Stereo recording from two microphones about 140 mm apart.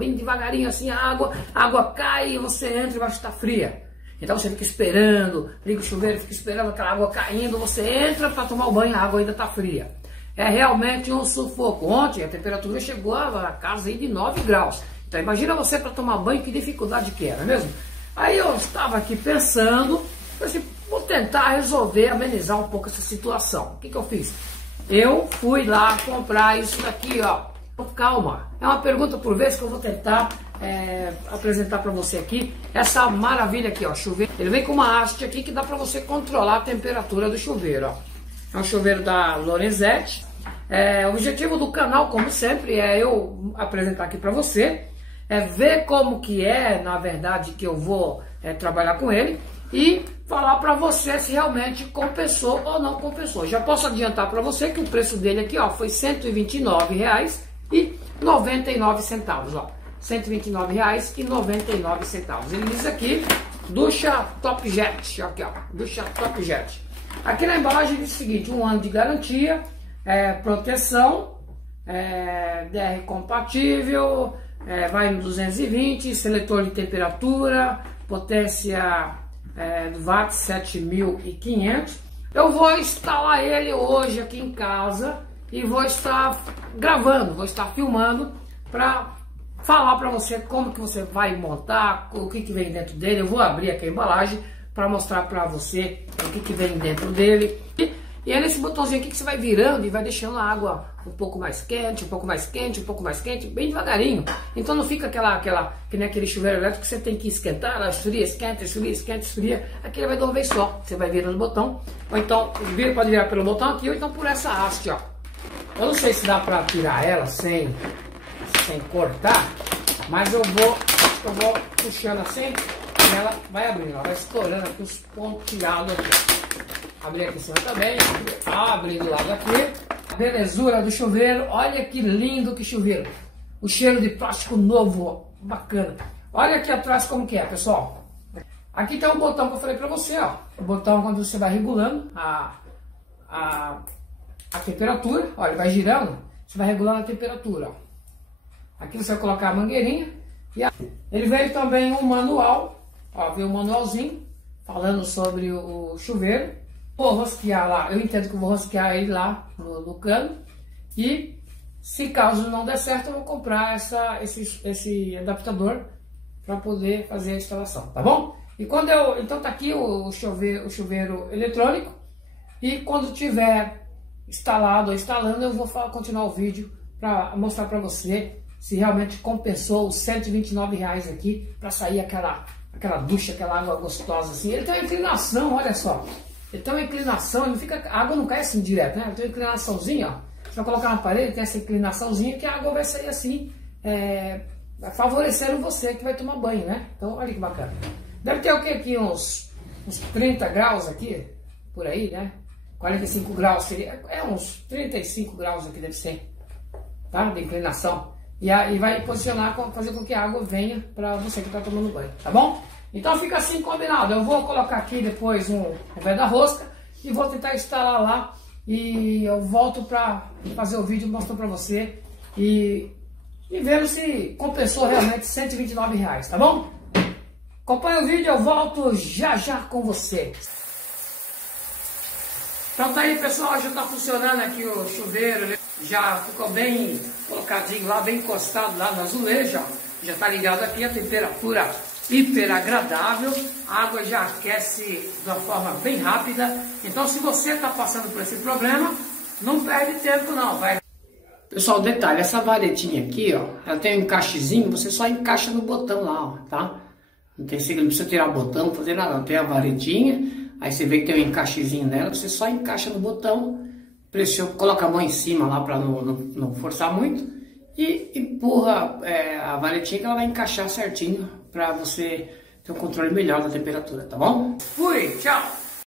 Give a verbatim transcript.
Bem devagarinho assim a água, a água cai e você entra e vai estar fria. Então você fica esperando, liga o chuveiro, fica esperando aquela água caindo, você entra para tomar o banho, a água ainda está fria. É realmente um sufoco. Ontem a temperatura chegou a casa aí de nove graus. Então imagina você para tomar banho, que dificuldade que era, mesmo? Aí eu estava aqui pensando, assim, vou tentar resolver, amenizar um pouco essa situação. O que que eu fiz? Eu fui lá comprar isso daqui, ó. Calma, é uma pergunta por vez que eu vou tentar é, apresentar para você aqui. Essa maravilha aqui, ó, chuveiro. Ele vem com uma haste aqui que dá para você controlar a temperatura do chuveiro, ó. É um chuveiro da Lorenzetti. É, o objetivo do canal, como sempre, é eu apresentar aqui para você, é ver como que é, na verdade, que eu vou é, trabalhar com ele e falar para você se realmente compensou ou não compensou. Já posso adiantar para você que o preço dele aqui, ó, foi cento e vinte e nove reais e noventa e nove centavos, ó. cento e vinte e nove reais e noventa e nove centavos. Ele diz aqui, ducha Top Jet, aqui, ó, ducha Top Jet. Aqui na embalagem diz o seguinte, um ano de garantia, é, proteção, é, D R compatível, é, vai no duzentos e vinte, seletor de temperatura, potência é, do watt sete mil e quinhentos. Eu vou instalar ele hoje aqui em casa e vou estar gravando, vou estar filmando para falar para você como que você vai montar, o que que vem dentro dele. Eu vou abrir aqui a embalagem para mostrar para você o que que vem dentro dele. E, e é nesse botãozinho aqui que você vai virando e vai deixando a água um pouco mais quente, um pouco mais quente, um pouco mais quente, bem devagarinho. Então não fica aquela, aquela que nem aquele chuveiro elétrico que você tem que esquentar, esfria, esquenta, esfria, esquenta, esfria. Aqui ele vai de uma vez só, você vai virando o botão, ou então vira, pode virar pelo botão aqui, ou então por essa haste, ó. Eu não sei se dá para tirar ela sem, sem cortar, mas eu vou, eu vou puxando assim e ela vai abrindo, ela vai estourando aqui os ponteados aqui. Abrir aqui em cima também, abre do lado aqui. Belezura do chuveiro, olha que lindo que chuveiro. O cheiro de plástico novo, ó, bacana. Olha aqui atrás como que é, pessoal. Aqui tem um botão que eu falei para você, ó. O botão quando você vai regulando a... a a temperatura, olha, vai girando, você vai regulando a temperatura, ó. Aqui você vai colocar a mangueirinha e a... ele veio também um manual, ó, veio um manualzinho falando sobre o chuveiro. Vou rosquear lá, eu entendo que eu vou rosquear ele lá no, no cano e se caso não der certo eu vou comprar essa, esse, esse adaptador para poder fazer a instalação, tá bom? E quando eu, então tá aqui o, o, chuveiro, o chuveiro eletrônico e quando tiver instalado ou instalando, eu vou continuar o vídeo para mostrar para você se realmente compensou os cento e vinte e nove reais aqui para sair aquela, aquela ducha, aquela água gostosa assim. Ele tem uma inclinação, olha só, ele tem uma inclinação, ele fica, a água não cai assim direto, né? Ele tem uma inclinaçãozinha, ó. Você vai colocar na parede, tem essa inclinaçãozinha que a água vai sair assim, é, favorecendo você que vai tomar banho, né? Então olha que bacana. Deve ter o que aqui, uns, uns trinta graus aqui, por aí, né? quarenta e cinco graus seria, é uns trinta e cinco graus aqui deve ser, tá? De inclinação. E aí vai posicionar, fazer com que a água venha para você que está tomando banho, tá bom? Então fica assim combinado. Eu vou colocar aqui depois um, um pé da rosca e vou tentar instalar lá e eu volto para fazer o vídeo mostrando para você e, e vendo se compensou realmente cento e vinte e nove reais, tá bom? Acompanha o vídeo, eu volto já já com você. Então tá aí, pessoal, já está funcionando aqui o chuveiro, né? Já ficou bem colocadinho lá, bem encostado lá no azulejo, ó. Já está ligado aqui, a temperatura hiper agradável, a água já aquece de uma forma bem rápida. Então se você está passando por esse problema, não perde tempo não, vai. Pessoal, detalhe, essa varetinha aqui, ó, ela tem um encaixezinho, você só encaixa no botão lá, ó, tá? Não tem segredo, não precisa tirar o botão, não fazer nada, não. Tem a varetinha. Aí você vê que tem um encaixezinho nela, você só encaixa no botão, pressiona, coloca a mão em cima lá para não, não, não forçar muito e empurra é, a varetinha que ela vai encaixar certinho para você ter um controle melhor da temperatura, tá bom? Fui, tchau!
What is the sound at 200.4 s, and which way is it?
Speech, 25° left (ahead or behind).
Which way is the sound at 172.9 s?
25° left (ahead or behind).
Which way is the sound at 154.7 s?
25° left (ahead or behind).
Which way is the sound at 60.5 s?
10° right (ahead or behind).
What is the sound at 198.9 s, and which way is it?
Speech, 25° left (ahead or behind).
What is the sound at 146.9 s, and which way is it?
Speech, 35° left (ahead or behind).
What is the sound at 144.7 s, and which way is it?
Speech, 30° left (ahead or behind).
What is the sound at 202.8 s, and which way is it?
Speech, 25° left (ahead or behind).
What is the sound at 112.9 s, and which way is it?
Speech, 10° left (ahead or behind).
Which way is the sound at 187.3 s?
25° left (ahead or behind).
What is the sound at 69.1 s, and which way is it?
A woman's voice, 20° left (ahead or behind).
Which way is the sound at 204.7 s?
25° left (ahead or behind).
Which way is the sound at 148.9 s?
30° left (ahead or behind).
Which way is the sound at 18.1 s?
20° left (ahead or behind).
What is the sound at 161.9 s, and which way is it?
A woman's voice, 25° left (ahead or behind).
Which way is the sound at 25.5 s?
5° left (ahead or behind).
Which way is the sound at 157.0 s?
25° left (ahead or behind).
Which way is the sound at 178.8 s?
20° left (ahead or behind).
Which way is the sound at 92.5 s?
15° left (ahead or behind).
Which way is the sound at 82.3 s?
10° left (ahead or behind).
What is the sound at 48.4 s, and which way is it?
Speech, 10° left (ahead or behind).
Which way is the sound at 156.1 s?
35° left (ahead or behind).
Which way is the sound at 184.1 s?
25° left (ahead or behind).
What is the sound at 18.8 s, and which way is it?
Speech, 10° left (ahead or behind).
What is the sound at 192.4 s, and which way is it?
Speech, 20° left (ahead or behind).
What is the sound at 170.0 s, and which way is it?
A woman's voice, 25° left (ahead or behind).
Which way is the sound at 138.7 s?
30° left (ahead or behind).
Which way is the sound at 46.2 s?
15° left (ahead or behind).